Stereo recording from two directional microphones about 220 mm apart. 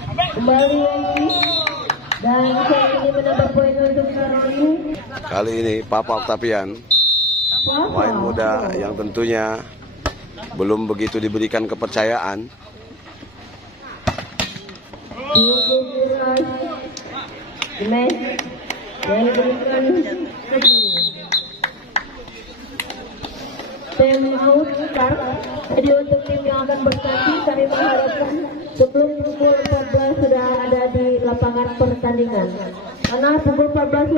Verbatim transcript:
Kembali lagi. Dan saya ini menambah poin untuk Karoli. Kali ini Papa Octavian, pemain muda yang tentunya belum begitu diberikan kepercayaan. Time out start. Jadi untuk tim yang akan bertanding, kami mengharapkan sebelum pukul empat belas sudah ada di lapangan pertandingan. Karena pukul empat belas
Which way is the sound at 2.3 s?
30° left (ahead or behind).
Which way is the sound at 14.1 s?
Centre (ahead or behind).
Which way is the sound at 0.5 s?
30° left (ahead or behind).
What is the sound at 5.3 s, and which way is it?
Speech, centre (ahead or behind).